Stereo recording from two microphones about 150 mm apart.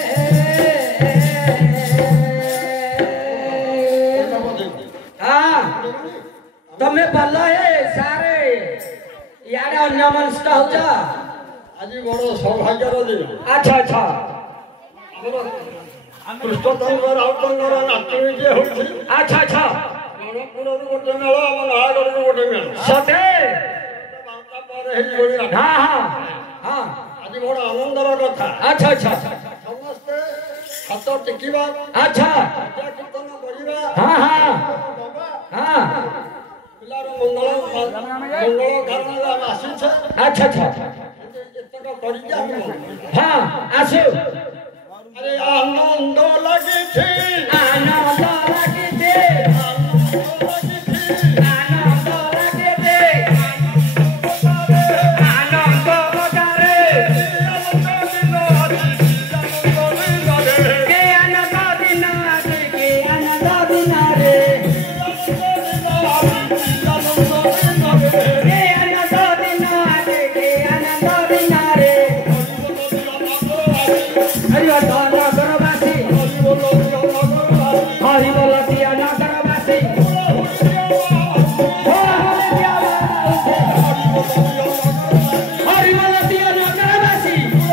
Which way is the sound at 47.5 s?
50° left (ahead or behind).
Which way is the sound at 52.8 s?
30° left (ahead or behind).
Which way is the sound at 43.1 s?
50° left (ahead or behind).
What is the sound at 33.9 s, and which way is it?
Speech, 55° left (ahead or behind).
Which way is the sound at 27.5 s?
55° left (ahead or behind).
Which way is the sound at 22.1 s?
45° left (ahead or behind).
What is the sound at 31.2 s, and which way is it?
Speech, 60° left (ahead or behind).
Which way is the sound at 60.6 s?
30° left (ahead or behind).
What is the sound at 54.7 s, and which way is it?
Music, 25° left (ahead or behind).